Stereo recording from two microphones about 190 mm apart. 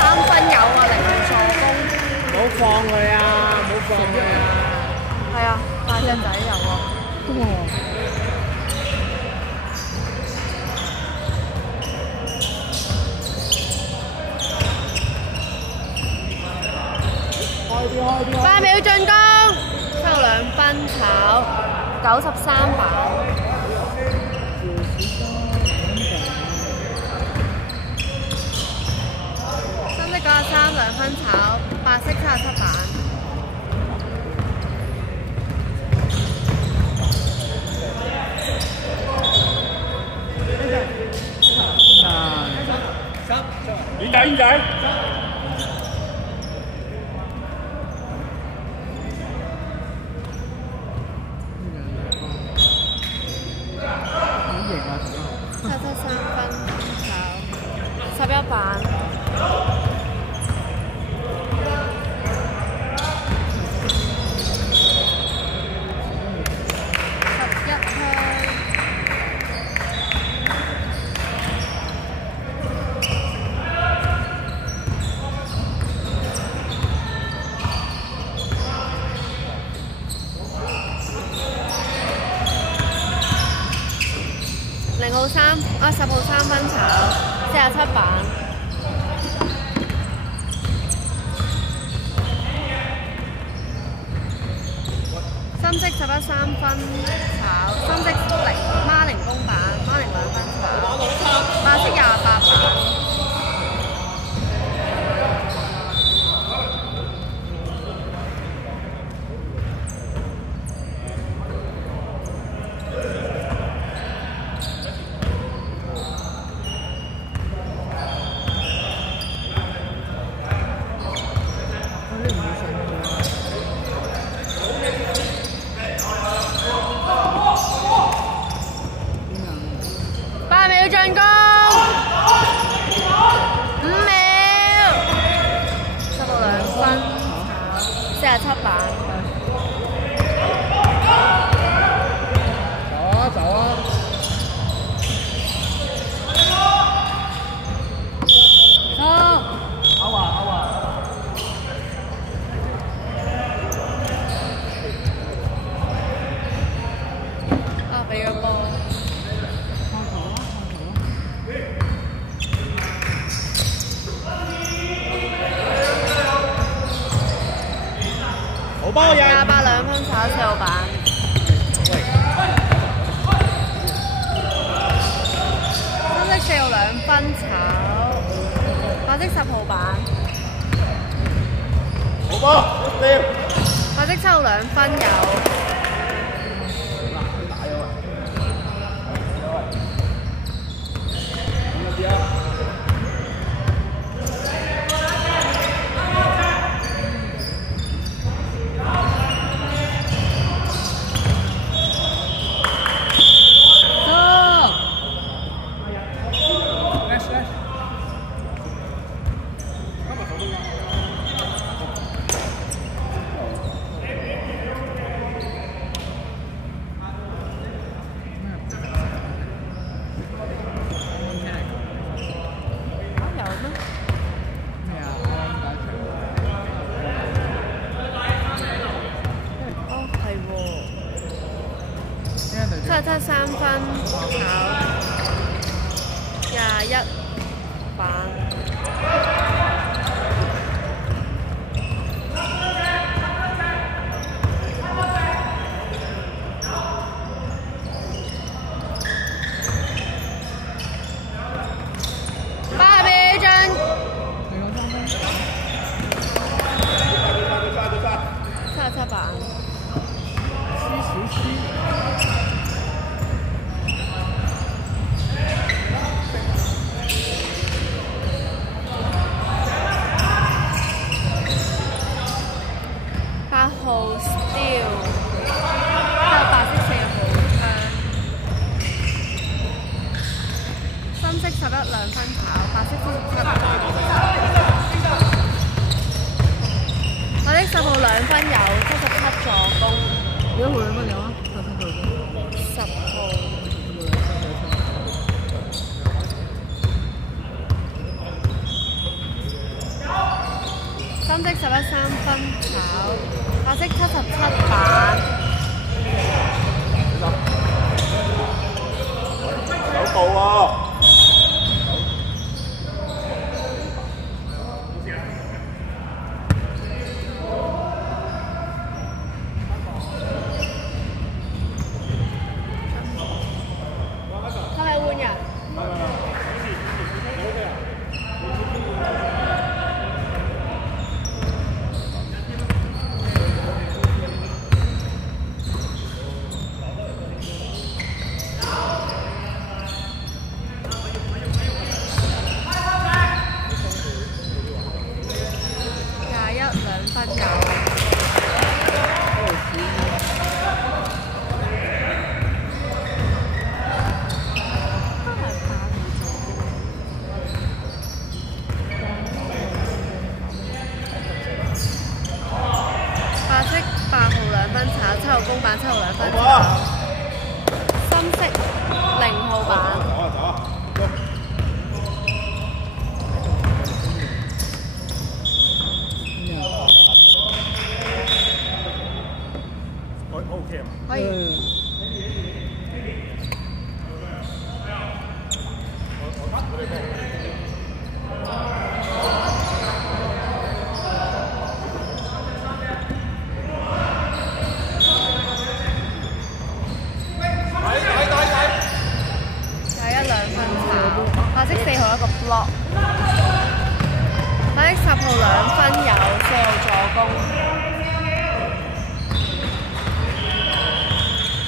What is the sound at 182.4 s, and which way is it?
Speech, 20° left (ahead or behind).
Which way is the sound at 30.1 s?
55° left (ahead or behind).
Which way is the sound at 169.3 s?
45° right (ahead or behind).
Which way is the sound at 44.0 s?
45° left (ahead or behind).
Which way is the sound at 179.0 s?
50° left (ahead or behind).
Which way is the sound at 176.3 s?
50° left (ahead or behind).